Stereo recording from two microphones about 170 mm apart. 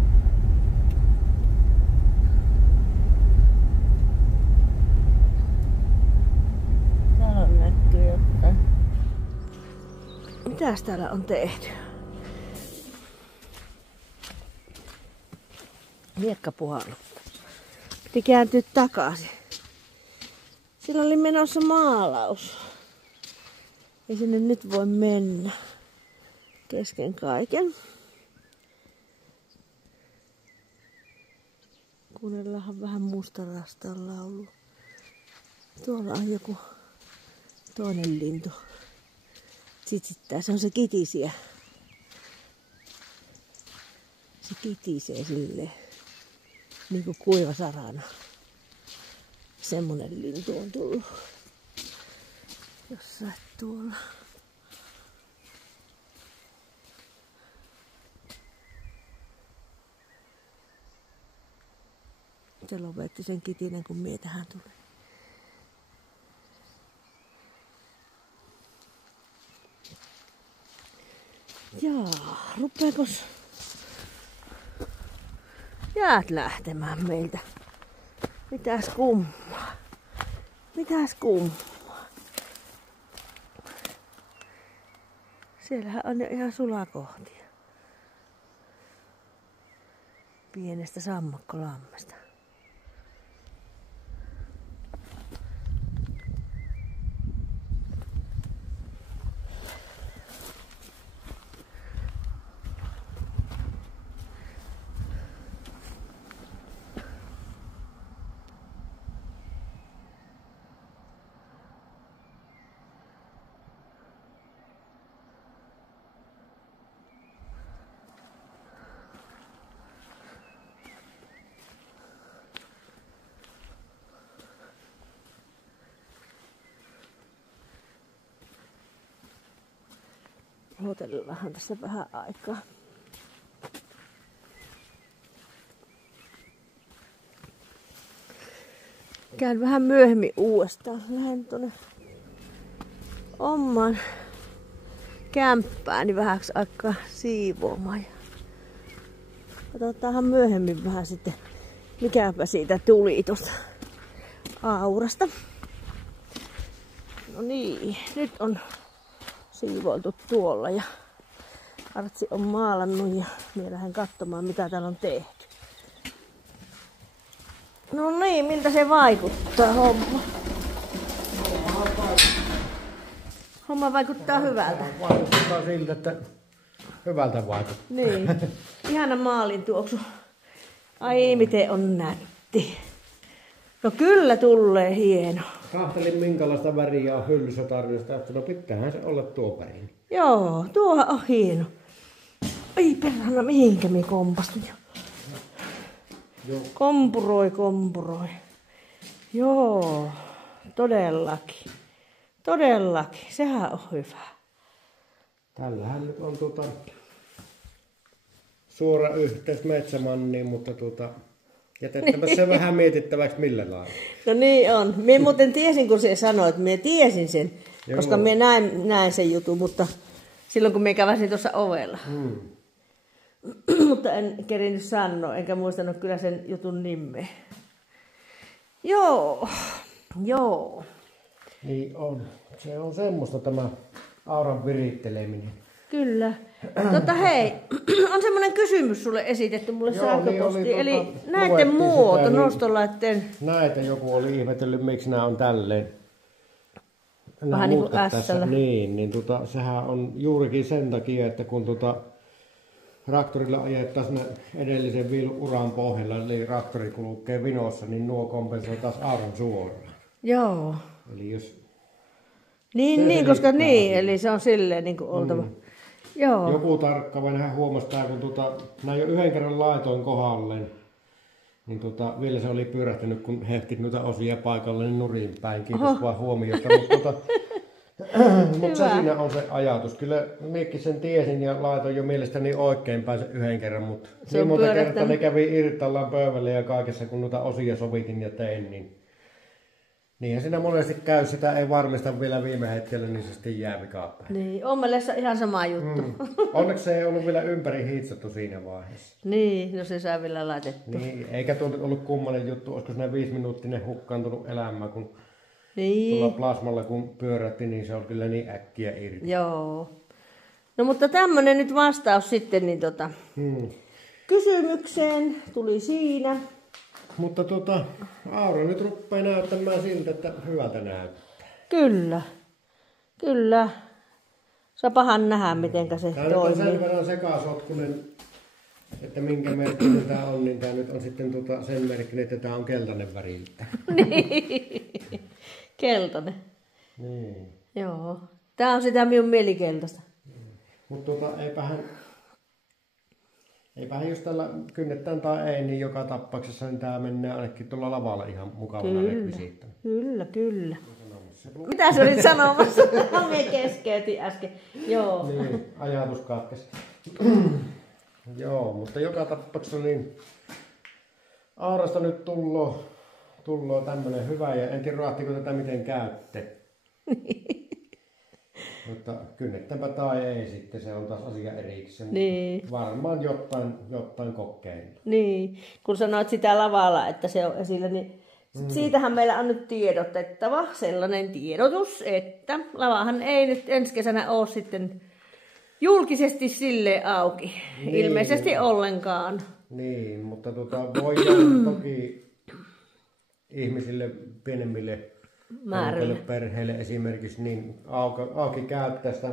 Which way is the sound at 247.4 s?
15° left (ahead or behind).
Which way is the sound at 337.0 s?
5° right (ahead or behind).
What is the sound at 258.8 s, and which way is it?
A man's voice, 35° right (ahead or behind).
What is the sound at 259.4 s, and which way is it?
Speech, 50° right (ahead or behind).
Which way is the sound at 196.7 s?
10° right (ahead or behind).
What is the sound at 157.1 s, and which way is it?
Speech, 5° left (ahead or behind).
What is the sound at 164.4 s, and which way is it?
Speech, 15° left (ahead or behind).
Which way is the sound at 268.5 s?
40° right (ahead or behind).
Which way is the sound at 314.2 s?
20° left (ahead or behind).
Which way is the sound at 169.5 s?
25° right (ahead or behind).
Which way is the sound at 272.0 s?
45° right (ahead or behind).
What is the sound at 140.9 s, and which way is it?
Speech, 20° left (ahead or behind).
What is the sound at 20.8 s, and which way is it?
Speech, 30° right (ahead or behind).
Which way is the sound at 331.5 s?
75° right (ahead or behind).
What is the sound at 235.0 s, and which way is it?
Speech, 15° right (ahead or behind).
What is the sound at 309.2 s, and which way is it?
A woman's voice, 5° left (ahead or behind).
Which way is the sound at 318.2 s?
70° right (ahead or behind).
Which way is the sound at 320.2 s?
65° right (ahead or behind).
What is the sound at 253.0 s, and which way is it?
A man's voice, 60° right (ahead or behind).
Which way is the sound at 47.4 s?
35° right (ahead or behind).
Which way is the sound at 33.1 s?
20° right (ahead or behind).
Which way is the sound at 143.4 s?
15° left (ahead or behind).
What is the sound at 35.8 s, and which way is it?
Speech, 20° right (ahead or behind).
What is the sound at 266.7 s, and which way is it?
Speech, 55° right (ahead or behind).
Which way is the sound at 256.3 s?
30° right (ahead or behind).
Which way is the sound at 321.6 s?
5° right (ahead or behind).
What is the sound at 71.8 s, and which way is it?
Speech, 55° right (ahead or behind).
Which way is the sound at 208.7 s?
60° right (ahead or behind).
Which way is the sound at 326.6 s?
50° right (ahead or behind).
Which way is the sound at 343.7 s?
50° right (ahead or behind).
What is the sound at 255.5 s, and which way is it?
Speech, 40° right (ahead or behind).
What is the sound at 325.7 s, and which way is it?
Speech, 15° left (ahead or behind).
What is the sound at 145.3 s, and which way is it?
Speech, centre (ahead or behind).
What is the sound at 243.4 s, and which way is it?
Speech, 60° right (ahead or behind).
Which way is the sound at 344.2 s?
30° right (ahead or behind).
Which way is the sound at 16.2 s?
5° left (ahead or behind).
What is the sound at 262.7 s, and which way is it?
A woman's voice, centre (ahead or behind).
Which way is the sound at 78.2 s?
5° left (ahead or behind).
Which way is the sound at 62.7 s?
30° right (ahead or behind).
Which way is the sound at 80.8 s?
15° left (ahead or behind).